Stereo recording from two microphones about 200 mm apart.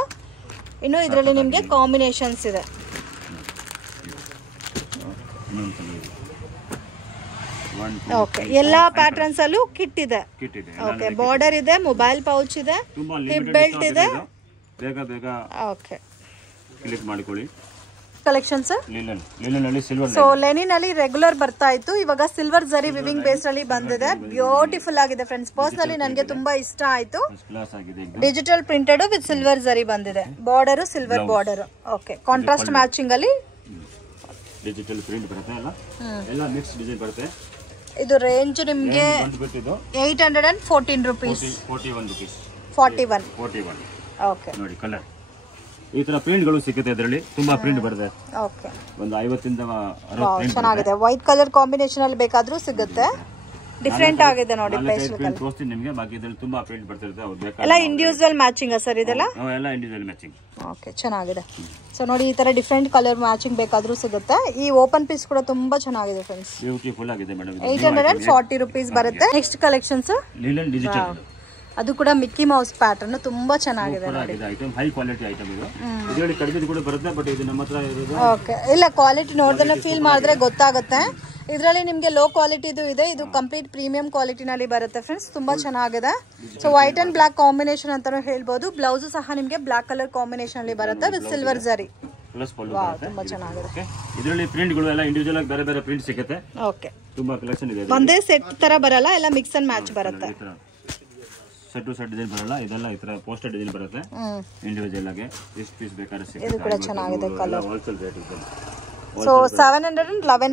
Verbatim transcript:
ಇನ್ನು ಇದರಲ್ಲಿ ನಿಮಗೆ ಕಾಂಬಿನೇಷನ್ಸ್ ಇದೆ. ಓಕೆ, ಎಲ್ಲ ಪ್ಯಾಟರ್ನ್ಸ್ ಅಲ್ಲೂ ಕಿಟ್ ಇದೆ. ಓಕೆ, ಬಾರ್ಡರ್ ಇದೆ, ಮೊಬೈಲ್ ಪೌಚ್ ಇದೆ, ಹಿಪ್ ಬೆಲ್ಟ್ ಇದೆ. ಬೇಗ ಬೇಗ ಓಕೆ ಕ್ಲಿಕ್ ಮಾಡಿಕೊಳ್ಳಿ. ಕಲೆಕ್ಷನ್ ಸರ್ ಲಿನನ್ ಲಿನನ್ ಅಲ್ಲಿ ಸಿಲ್ವರ್. ಸೊ ಲೆನಿನ್ ಅಲ್ಲಿ ರೆಗ್ಯುಲರ್ ಬರ್ತಾ ಇತ್ತು, ಇವಾಗ ಸಿಲ್ವರ್ ಜರಿ ವಿವಿಂಗ್ ಬೇಸ್ ಅಲ್ಲಿ ಬಂದಿದೆ. ಬ್ಯೂಟಿಫುಲ್ ಆಗಿದೆ ಫ್ರೆಂಡ್ಸ್. ಪರ್ಸನಲಿ ನನಗೆ ತುಂಬಾ ಇಷ್ಟ ಆಯ್ತು. ಡಿಜಿಟಲ್ ಪ್ರಿಂಟೆಡ್ ವಿತ್ ಸಿಲ್ವರ್ ಜರಿ ಬಂದಿದೆ. Border silver border. Okay, contrast matching ಅಲ್ಲಿ ಡಿಜಿಟಲ್ ಪ್ರಿಂಟ್ ಬರುತ್ತೆ. ಎಲ್ಲ ಎಲ್ಲ ಮಿಕ್ಸ್ ಡಿಸೈನ್ ಬರುತ್ತೆ. ಇದು ರೇಂಜ್ ನಿಮಗೆ eight hundred and fourteen rupees. Forty one rupees. Forty one. Forty one. Okay, ನೋಡಿ ಕಲರ್ ಈ ತರ ಪ್ರಿಂಟ್ ಗಳು ಸಿಗುತ್ತೆ. ಇದರಲ್ಲಿ ತುಂಬಾ ಪ್ರಿಂಟ್ ಬರುತ್ತೆ. ಓಕೆ, ಒಂದು ಐವತ್ತಿಂದ ಅರವತ್ತು ಪ್ರಿಂಟ್ ಚೆನ್ನಾಗಿದೆ. ವೈಟ್ ಕಲರ್ ಕಾಂಬಿನೇಷನ್ ಅಲ್ಲಿ ಬೇಕಾದ್ರೂ ಸಿಗುತ್ತೆ. ಡಿಫರೆಂಟ್ ಆಗಿದೆ ನೋಡಿ. ಪೇಸ್ಟಲ್ ಕಲರ್ ತೋರಿಸ್ತೀನಿ ನಿಮಗೆ. ಬಾಕಿ ಇದರಲ್ಲಿ ತುಂಬಾ ಪ್ರಿಂಟ್ ಬರ್ತಿರುತ್ತೆ. ಎಲ್ಲ ಇಂಡಿವಿಜುವಲ್ ಮ್ಯಾಚಿಂಗ್ ಸರ್ ಇದೆಲ್ಲ? ಎಲ್ಲ ಇಂಡಿವಿಜುವಲ್ ಮ್ಯಾಚಿಂಗ್. ಓಕೆ, ಚೆನ್ನಾಗಿದೆ. ಸೊ ನೋಡಿ, ಈ ತರ ಡಿಫರೆಂಟ್ ಕಲರ್ ಮ್ಯಾಚಿಂಗ್ ಬೇಕಾದ್ರೂ ಸಿಗುತ್ತೆ. ಈ ಓಪನ್ ಪೀಸ್ ಕೂಡ ತುಂಬಾ ಚೆನ್ನಾಗಿದೆ ಫ್ರೆಂಡ್ಸ್. ಬ್ಯೂಟಿಫುಲ್ ಆಗಿದೆ madam. Eight hundred and forty rupees ಬರುತ್ತೆ. Next collections linen digital. ಅದು ಕೂಡ ಮಿಕ್ಕಿ ಮೌಸ್ ಪ್ಯಾಟರ್ನ್ ತುಂಬಾ ಚೆನ್ನಾಗಿದೆ ನೋಡಿ. ಐಟಮ್ ಹೈ ಕ್ವಾಲಿಟಿ ಐಟಮ್ ಇದು. ಇದರಲ್ಲಿ ಕಡಿಮೆ ಕೂಡ ಬರುತ್ತೆ, ಬಟ್ ಇದು ನಮ್ಮ ಹತ್ರ ಇರೋದು. ಓಕೆ, ಇಲ್ಲ ಕ್ವಾಲಿಟಿ ನೋಡಿದ್ರೆ ಫೀಲ್ ಮಾಡಿದ್ರೆ ಗೊತ್ತಾಗುತ್ತೆ. ಇದರಲ್ಲಿ ನಿಮಗೆ ಲೋ ಕ್ವಾಲಿಟಿದು ಇದೆ, ಇದು ಕಂಪ್ಲೀಟ್ ಪ್ರೀಮಿಯಂ ಕ್ವಾಲಿಟಿನಲ್ಲಿ ಬರುತ್ತೆ ಫ್ರೆಂಡ್ಸ್. ತುಂಬಾ ಚೆನ್ನಾಗಿದೆ. So white and black combination ಅಂತಾನೂ ಹೇಳ್ಬೋದು. ಬ್ಲೌಸ್ ಸಹ ನಿಮಗೆ ಬ್ಲಾಕ್ ಕಲರ್ ಕಾಂಬಿನೇಷನ್ ಅಲ್ಲಿ ಬರುತ್ತೆ ವಿತ್ ಸಿಲ್ವರ್ ಜರಿ. ಪ್ಲಸ್ ಪಲ್ಲು ಬರುತ್ತೆ. ತುಂಬಾ ಚೆನ್ನಾಗಿದೆ. ಇದರಲ್ಲಿ ಪ್ರಿಂಟ್ ಗಳು ಎಲ್ಲ ಇಂಡಿವಿಜುವಲ್ ಆಗಿ ಬೇರೆ ಬೇರೆ ಪ್ರಿಂಟ್ ಸಿಗುತ್ತೆ. ಓಕೆ, ತುಂಬಾ ಕಲೆಕ್ಷನ್ ಇದೆ. ಒಂದೇ ಸೆಟ್ ತರ ಬರಲ್ಲ, ಎಲ್ಲ ಮಿಕ್ಸ್ ಅಂಡ್ ಮ್ಯಾಚ್ ಬರುತ್ತೆ. ಸೆಟ್ ಟು ಸೆಟ್ ಡಿಸೈನ್ ಬರಲ್ಲ, ಇದೆಲ್ಲ ಈ ತರ ಪೋಸ್ಟರ್ ಡಿಸೈನ್ ಬರುತ್ತೆ ಇಂಡಿವಿಜುವಲ್ ಆಗಿ. ಎಷ್ಟು ಪೀಸ್ ಬೇಕಾದ್ರೆ ಸಿಗುತ್ತೆ. ಇದು ಕೂಡ ಚೆನ್ನಾಗಿದೆ ಕಲರ್. ಹೋಲ್ಸೇಲ್ ರೇಟ್ ಇದೆ. So seven hundred and eleven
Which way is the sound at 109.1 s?
15° left (ahead or behind).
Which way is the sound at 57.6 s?
5° left (ahead or behind).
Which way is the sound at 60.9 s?
20° left (ahead or behind).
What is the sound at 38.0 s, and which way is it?
Speech, 25° left (ahead or behind).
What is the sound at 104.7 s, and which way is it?
A man's voice, 15° right (ahead or behind).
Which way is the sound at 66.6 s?
25° left (ahead or behind).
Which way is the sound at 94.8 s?
15° right (ahead or behind).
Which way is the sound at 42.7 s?
15° left (ahead or behind).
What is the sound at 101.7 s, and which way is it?
A man's voice, 15° right (ahead or behind).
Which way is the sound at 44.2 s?
5° left (ahead or behind).